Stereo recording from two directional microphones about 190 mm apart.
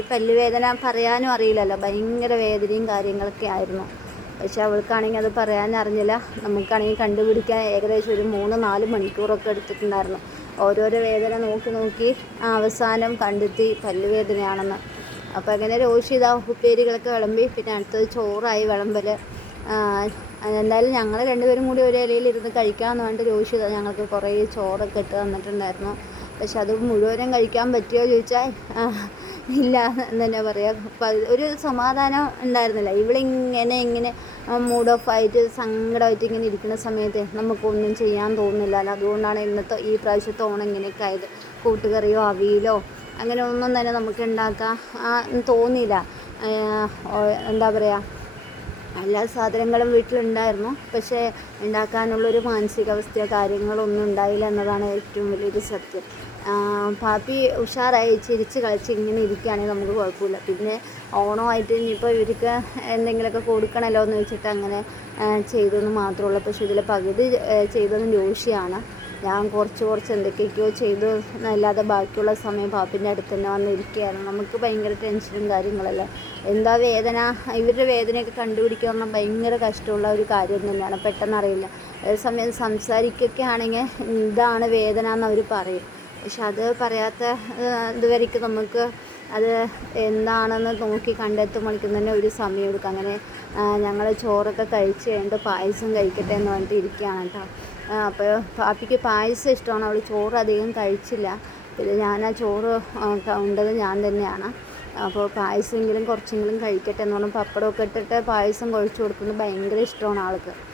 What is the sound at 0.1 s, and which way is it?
Speech, 15° left (ahead or behind).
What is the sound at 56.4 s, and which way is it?
Speech, 15° left (ahead or behind).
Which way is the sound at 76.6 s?
15° left (ahead or behind).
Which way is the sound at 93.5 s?
15° left (ahead or behind).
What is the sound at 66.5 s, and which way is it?
Speech, 15° left (ahead or behind).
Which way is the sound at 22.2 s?
20° left (ahead or behind).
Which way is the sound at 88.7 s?
15° left (ahead or behind).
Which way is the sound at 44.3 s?
15° left (ahead or behind).